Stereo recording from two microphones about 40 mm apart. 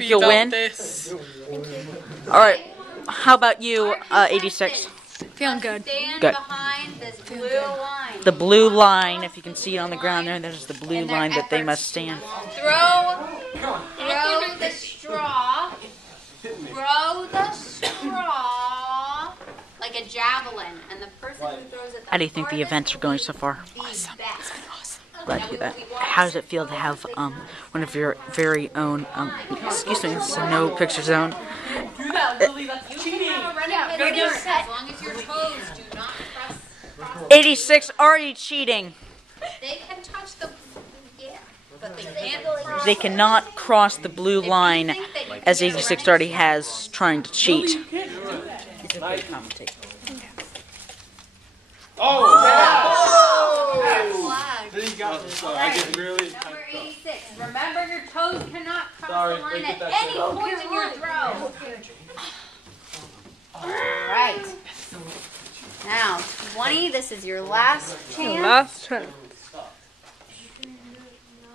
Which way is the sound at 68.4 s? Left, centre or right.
Centre.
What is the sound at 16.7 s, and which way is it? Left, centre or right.
A woman's voice, centre.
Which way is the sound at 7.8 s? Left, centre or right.
Centre.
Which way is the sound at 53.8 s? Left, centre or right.
Right.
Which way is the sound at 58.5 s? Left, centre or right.
Centre.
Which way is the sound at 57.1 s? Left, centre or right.
Left.